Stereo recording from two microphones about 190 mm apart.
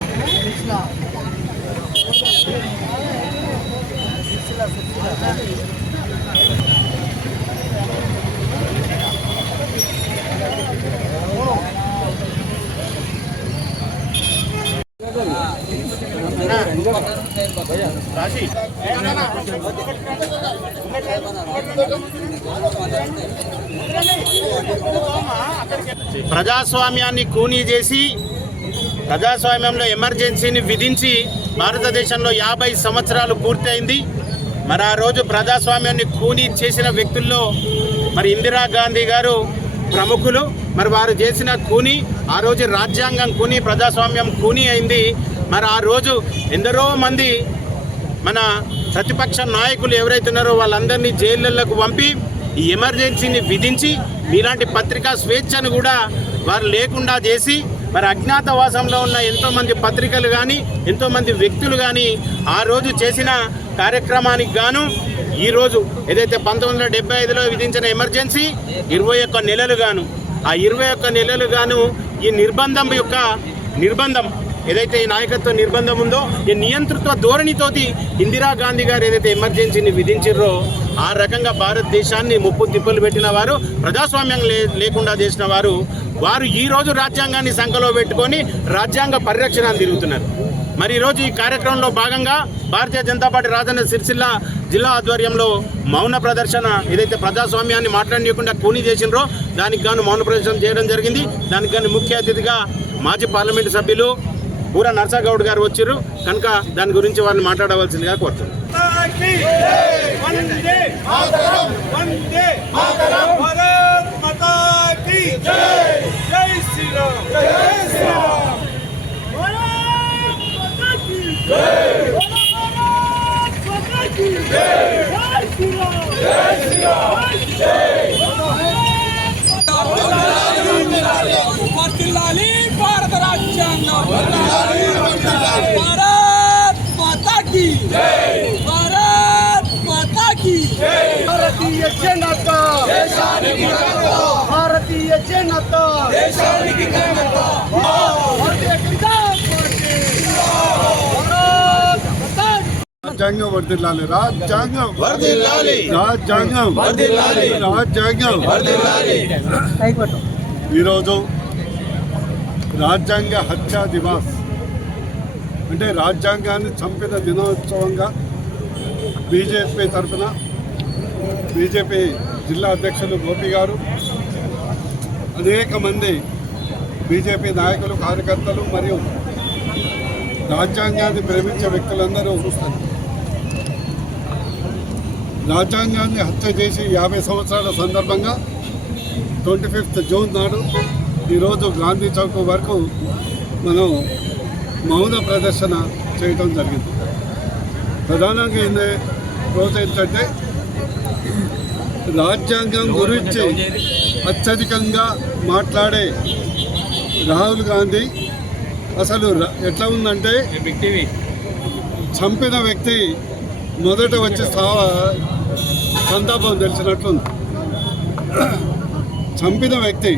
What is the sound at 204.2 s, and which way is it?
Speech, centre (ahead or behind).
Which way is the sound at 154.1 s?
Centre (ahead or behind).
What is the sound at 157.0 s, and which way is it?
Speech, 25° left (ahead or behind).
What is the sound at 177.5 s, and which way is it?
Speech, 5° left (ahead or behind).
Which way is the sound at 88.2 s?
Centre (ahead or behind).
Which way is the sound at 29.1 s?
Centre (ahead or behind).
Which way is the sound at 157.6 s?
Centre (ahead or behind).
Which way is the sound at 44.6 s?
10° left (ahead or behind).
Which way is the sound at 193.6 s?
Centre (ahead or behind).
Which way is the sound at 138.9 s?
20° left (ahead or behind).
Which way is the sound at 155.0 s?
25° left (ahead or behind).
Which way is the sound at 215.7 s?
10° left (ahead or behind).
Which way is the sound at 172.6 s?
5° left (ahead or behind).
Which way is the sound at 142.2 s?
Centre (ahead or behind).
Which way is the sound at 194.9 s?
5° left (ahead or behind).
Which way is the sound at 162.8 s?
Centre (ahead or behind).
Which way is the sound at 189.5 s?
5° left (ahead or behind).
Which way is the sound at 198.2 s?
5° left (ahead or behind).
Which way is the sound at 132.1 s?
15° left (ahead or behind).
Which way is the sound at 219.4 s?
Centre (ahead or behind).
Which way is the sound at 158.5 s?
25° left (ahead or behind).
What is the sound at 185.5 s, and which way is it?
Speech, 5° left (ahead or behind).